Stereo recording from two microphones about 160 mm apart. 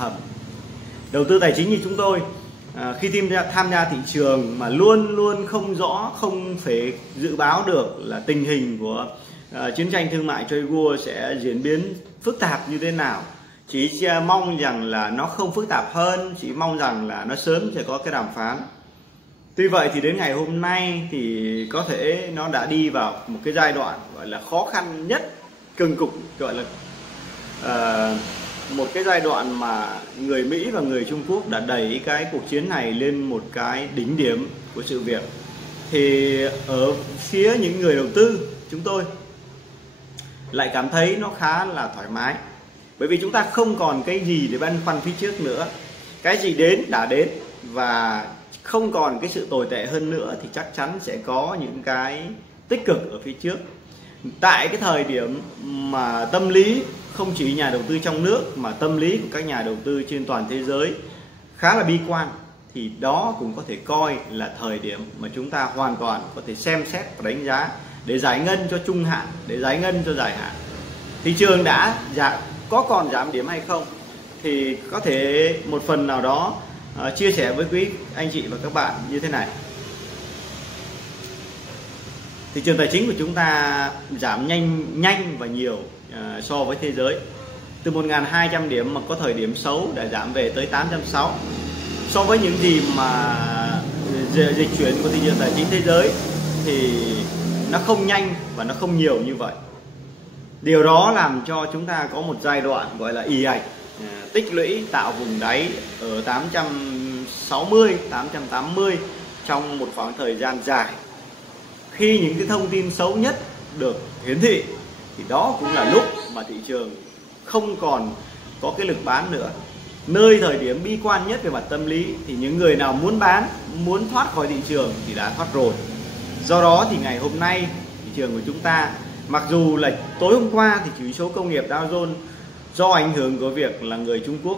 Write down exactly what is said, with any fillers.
Đầu tư tài chính như chúng tôi à, khi tham gia, tham gia thị trường mà luôn luôn không rõ, không thể dự báo được là tình hình của à, chiến tranh thương mại trade war sẽ diễn biến phức tạp như thế nào. Chỉ mong rằng là nó không phức tạp hơn, chỉ mong rằng là nó sớm sẽ có cái đàm phán. Tuy vậy thì đến ngày hôm nay thì có thể nó đã đi vào một cái giai đoạn gọi là khó khăn nhất, cừng cục, gọi là uh, một cái giai đoạn mà người Mỹ và người Trung Quốc đã đẩy cái cuộc chiến này lên một cái đỉnh điểm của sự việc. Thì ở phía những người đầu tư chúng tôi lại cảm thấy nó khá là thoải mái, bởi vì chúng ta không còn cái gì để băn khoăn phía trước nữa. Cái gì đến đã đến, và không còn cái sự tồi tệ hơn nữa thì chắc chắn sẽ có những cái tích cực ở phía trước. Tại cái thời điểm mà tâm lý không chỉ nhà đầu tư trong nước mà tâm lý của các nhà đầu tư trên toàn thế giới khá là bi quan, thì đó cũng có thể coi là thời điểm mà chúng ta hoàn toàn có thể xem xét và đánh giá để giải ngân cho trung hạn, để giải ngân cho dài hạn. Thị trường đã giảm, có còn giảm điểm hay không thì có thể một phần nào đó uh, chia sẻ với quý anh chị và các bạn như thế này. Thị trường tài chính của chúng ta giảm nhanh nhanh và nhiều uh, so với thế giới. Từ một nghìn hai trăm điểm mà có thời điểm xấu đã giảm về tới tám trăm sáu mươi. So với những gì mà dịch chuyển của thị trường tài chính thế giới thì nó không nhanh và nó không nhiều như vậy. Điều đó làm cho chúng ta có một giai đoạn gọi là ì ạch, tích lũy tạo vùng đáy ở tám trăm sáu mươi, tám trăm tám mươi trong một khoảng thời gian dài. Khi những cái thông tin xấu nhất được hiển thị thì đó cũng là lúc mà thị trường không còn có cái lực bán nữa. Nơi thời điểm bi quan nhất về mặt tâm lý thì những người nào muốn bán, muốn thoát khỏi thị trường thì đã thoát rồi. Do đó thì ngày hôm nay thị trường của chúng ta, mặc dù là tối hôm qua thì chỉ số công nghiệp Dow Jones do ảnh hưởng của việc là người Trung Quốc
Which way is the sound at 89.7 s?
10° left (ahead or behind).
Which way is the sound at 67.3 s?
10° left (ahead or behind).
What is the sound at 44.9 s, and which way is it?
Speech, 10° left (ahead or behind).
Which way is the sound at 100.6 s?
10° left (ahead or behind).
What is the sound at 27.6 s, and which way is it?
Speech, 10° left (ahead or behind).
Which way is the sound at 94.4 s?
10° left (ahead or behind).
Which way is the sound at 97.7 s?
5° left (ahead or behind).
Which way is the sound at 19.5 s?
10° left (ahead or behind).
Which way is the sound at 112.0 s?
10° left (ahead or behind).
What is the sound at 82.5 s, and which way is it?
Speech, 10° left (ahead or behind).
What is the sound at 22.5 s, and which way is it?
Speech, 10° left (ahead or behind).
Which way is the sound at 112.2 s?
15° left (ahead or behind).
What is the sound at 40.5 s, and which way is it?
Speech, 15° left (ahead or behind).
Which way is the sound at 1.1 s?
10° left (ahead or behind).